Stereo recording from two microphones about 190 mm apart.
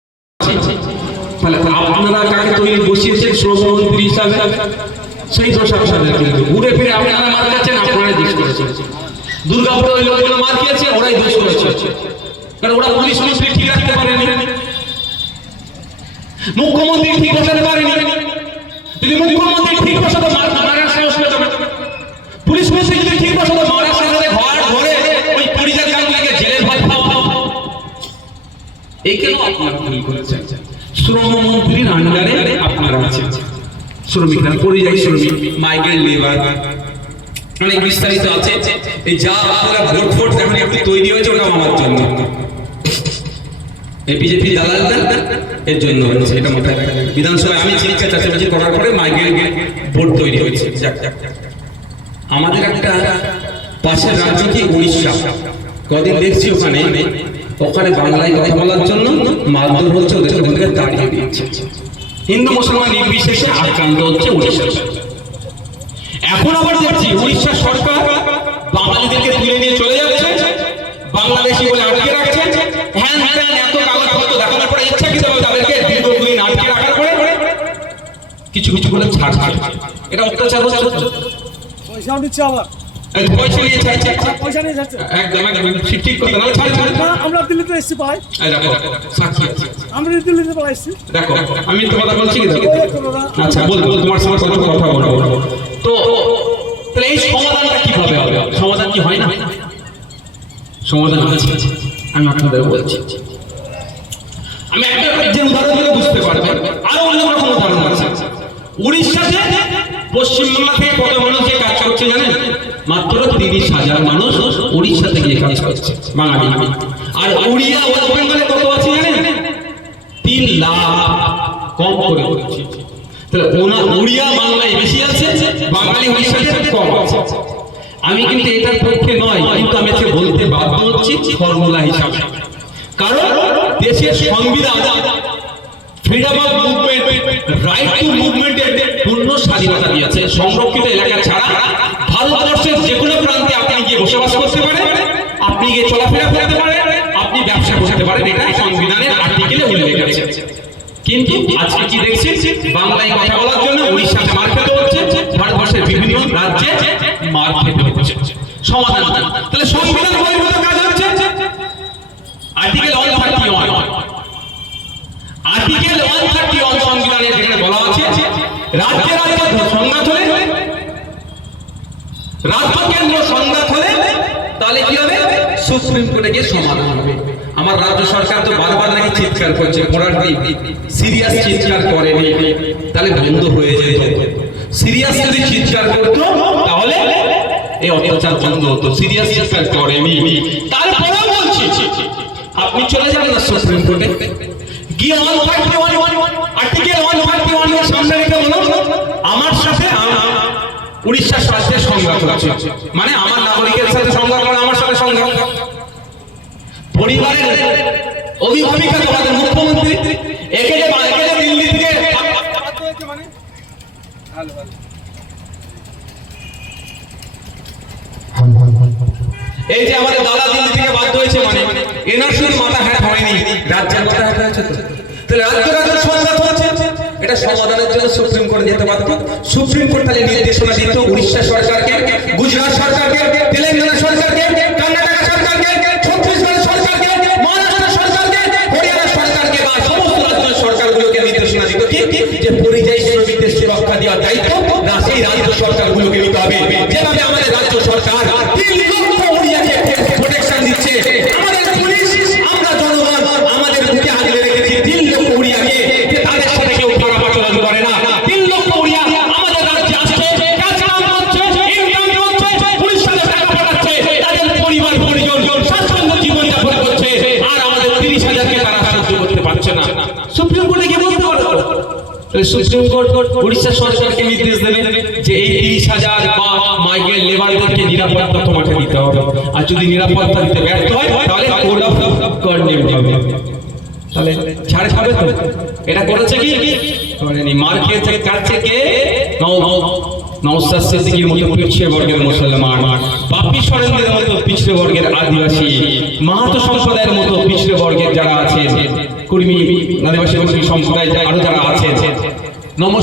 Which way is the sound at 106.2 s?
35° left (ahead or behind).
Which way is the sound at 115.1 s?
40° left (ahead or behind).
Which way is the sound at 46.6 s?
60° left (ahead or behind).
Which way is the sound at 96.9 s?
35° left (ahead or behind).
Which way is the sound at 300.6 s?
35° left (ahead or behind).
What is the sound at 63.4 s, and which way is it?
Speech, 35° left (ahead or behind).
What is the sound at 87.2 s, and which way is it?
Speech, 20° left (ahead or behind).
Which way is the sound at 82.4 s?
20° left (ahead or behind).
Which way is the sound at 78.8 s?
35° left (ahead or behind).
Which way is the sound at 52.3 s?
65° left (ahead or behind).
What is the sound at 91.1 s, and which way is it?
A man's voice, 35° left (ahead or behind).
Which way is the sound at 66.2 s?
35° left (ahead or behind).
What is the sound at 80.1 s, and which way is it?
A man's voice, 35° left (ahead or behind).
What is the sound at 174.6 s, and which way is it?
A man's voice, 60° left (ahead or behind).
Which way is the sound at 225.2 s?
65° left (ahead or behind).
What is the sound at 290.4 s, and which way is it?
A man's voice, 35° left (ahead or behind).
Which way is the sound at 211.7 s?
25° left (ahead or behind).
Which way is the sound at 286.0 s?
35° left (ahead or behind).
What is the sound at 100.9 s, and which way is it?
A man's voice, 30° left (ahead or behind).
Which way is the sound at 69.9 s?
30° left (ahead or behind).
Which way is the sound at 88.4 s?
35° left (ahead or behind).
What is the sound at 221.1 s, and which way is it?
A man's voice, 30° left (ahead or behind).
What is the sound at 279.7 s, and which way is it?
A man's voice, 35° left (ahead or behind).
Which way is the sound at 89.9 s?
20° left (ahead or behind).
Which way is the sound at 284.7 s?
35° left (ahead or behind).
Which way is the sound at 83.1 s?
35° left (ahead or behind).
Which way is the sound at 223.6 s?
65° left (ahead or behind).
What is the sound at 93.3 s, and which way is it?
A man's voice, 35° left (ahead or behind).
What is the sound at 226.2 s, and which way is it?
A man's voice, 65° left (ahead or behind).